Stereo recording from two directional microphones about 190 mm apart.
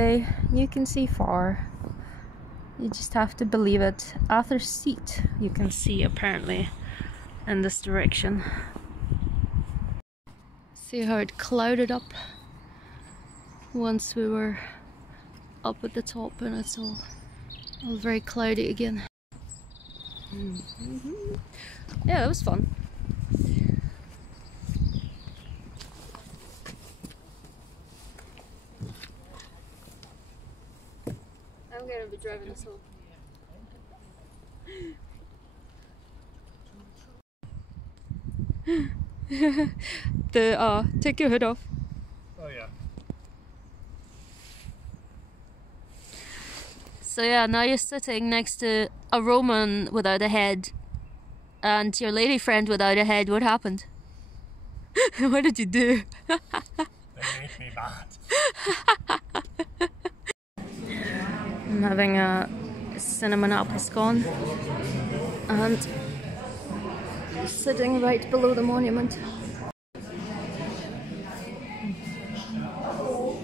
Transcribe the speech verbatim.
You can see far. You just have to believe it. Arthur's Seat you can see apparently in this direction. See how it clouded up once we were up at the top, and it's all, all very cloudy again. Mm-hmm. Yeah, that was fun. I'm going to be driving this home. the uh, take your hood off. Oh yeah. So yeah, now you're sitting next to a Roman without a head, and your lady friend without a head. What happened? What did you do? They made me mad. I'm having a cinnamon apple scone and sitting right below the monument.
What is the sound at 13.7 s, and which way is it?
Speech, 5° left (ahead or behind).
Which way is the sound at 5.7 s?
5° left (ahead or behind).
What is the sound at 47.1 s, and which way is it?
Speech, centre (ahead or behind).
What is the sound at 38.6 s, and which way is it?
Speech, 5° left (ahead or behind).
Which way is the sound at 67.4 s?
10° right (ahead or behind).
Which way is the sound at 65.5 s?
15° left (ahead or behind).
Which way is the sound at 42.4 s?
Centre (ahead or behind).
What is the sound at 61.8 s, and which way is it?
A woman's voice, 10° left (ahead or behind).